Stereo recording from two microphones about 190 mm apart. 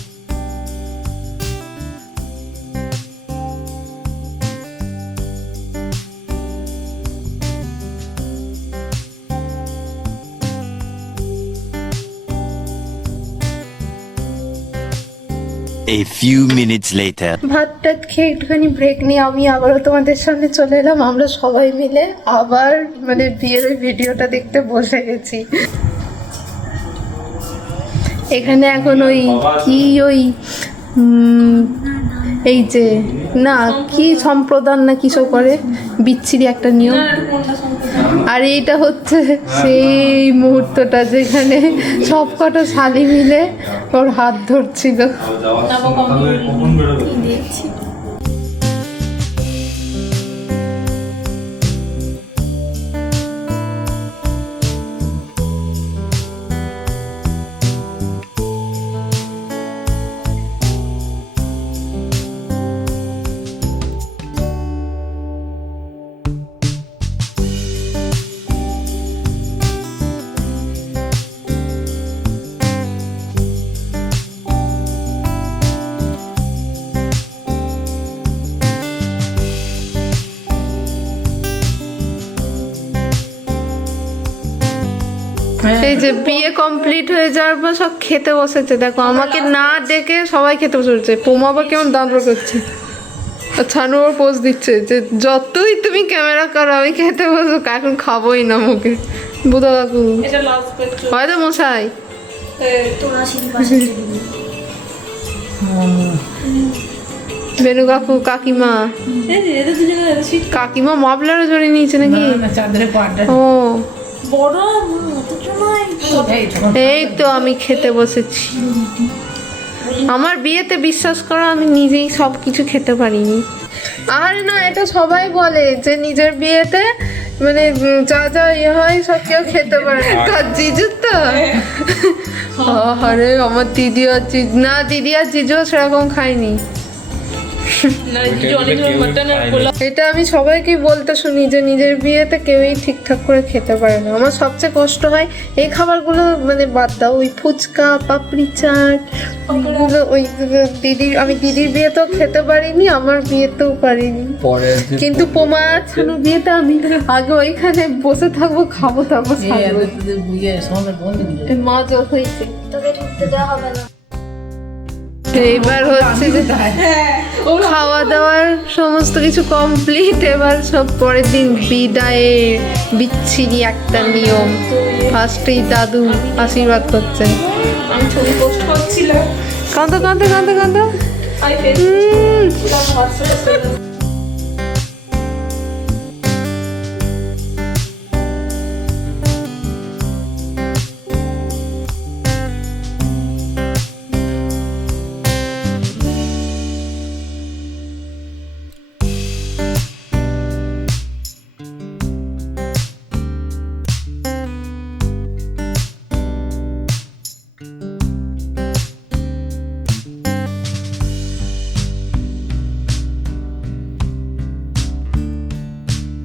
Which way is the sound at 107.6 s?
5° left (ahead or behind).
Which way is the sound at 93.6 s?
5° left (ahead or behind).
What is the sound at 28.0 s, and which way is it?
Speech, centre (ahead or behind).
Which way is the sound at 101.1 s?
Centre (ahead or behind).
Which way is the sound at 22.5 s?
20° left (ahead or behind).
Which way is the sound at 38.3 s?
Centre (ahead or behind).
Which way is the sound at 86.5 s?
10° left (ahead or behind).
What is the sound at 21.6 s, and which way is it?
A woman's voice, 45° left (ahead or behind).